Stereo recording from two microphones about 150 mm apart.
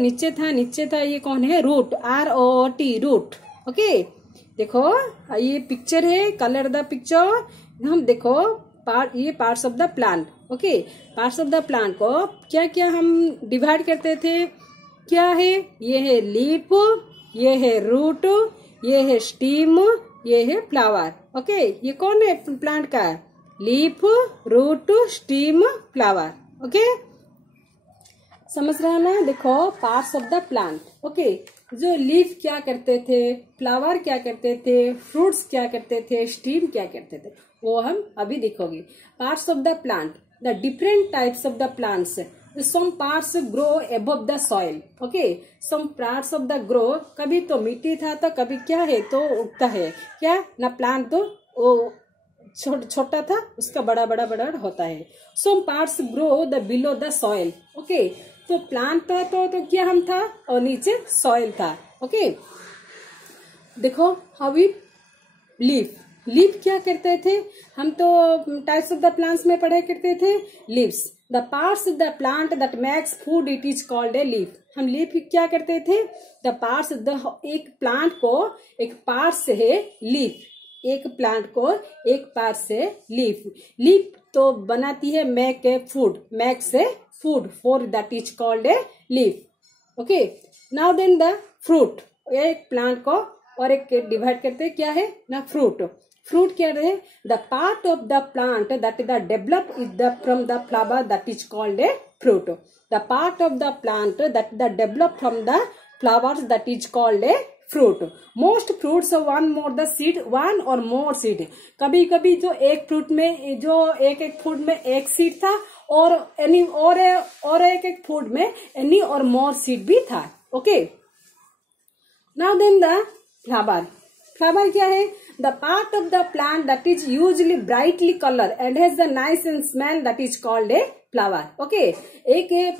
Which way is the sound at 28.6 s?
30° left (ahead or behind).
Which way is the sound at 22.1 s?
25° left (ahead or behind).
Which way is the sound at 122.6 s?
15° left (ahead or behind).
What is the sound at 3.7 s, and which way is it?
Speech, 25° left (ahead or behind).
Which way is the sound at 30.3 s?
35° left (ahead or behind).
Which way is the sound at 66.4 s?
20° left (ahead or behind).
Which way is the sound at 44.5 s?
15° left (ahead or behind).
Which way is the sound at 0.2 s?
Centre (ahead or behind).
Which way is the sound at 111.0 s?
15° left (ahead or behind).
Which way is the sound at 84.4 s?
20° left (ahead or behind).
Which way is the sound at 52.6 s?
25° left (ahead or behind).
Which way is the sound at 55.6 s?
25° left (ahead or behind).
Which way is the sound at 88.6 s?
20° left (ahead or behind).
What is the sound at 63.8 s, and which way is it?
A woman's voice, 20° left (ahead or behind).